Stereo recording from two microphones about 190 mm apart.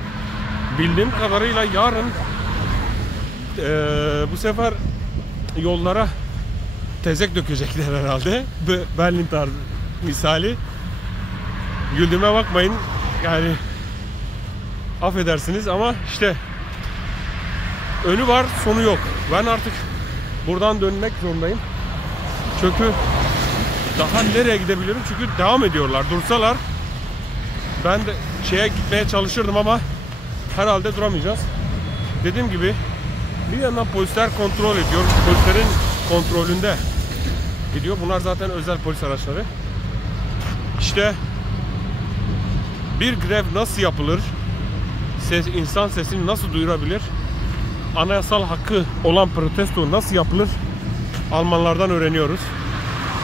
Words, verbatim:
Bildiğim kadarıyla yarın e, bu sefer yollara tezek dökecekler herhalde. Berlin tarzı misali. Güldüğüme bakmayın. Yani affedersiniz ama işte önü var, sonu yok. Ben artık buradan dönmek zorundayım. Çünkü daha nereye gidebilirim? Çünkü devam ediyorlar. Dursalar ben de şeye gitmeye çalışırdım ama herhalde duramayacağız. Dediğim gibi bir yandan polisler kontrol ediyor. Polislerin kontrolünde gidiyor. Bunlar zaten özel polis araçları. İşte bir grev nasıl yapılır? Ses, insan sesini nasıl duyurabilir? Anayasal hakkı olan protesto nasıl yapılır? Almanlardan öğreniyoruz.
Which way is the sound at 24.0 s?
10° right (ahead or behind).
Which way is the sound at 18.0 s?
5° left (ahead or behind).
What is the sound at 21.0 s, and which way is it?
Speech, 15° right (ahead or behind).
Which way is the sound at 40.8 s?
Centre (ahead or behind).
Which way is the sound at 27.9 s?
Centre (ahead or behind).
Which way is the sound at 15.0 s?
5° left (ahead or behind).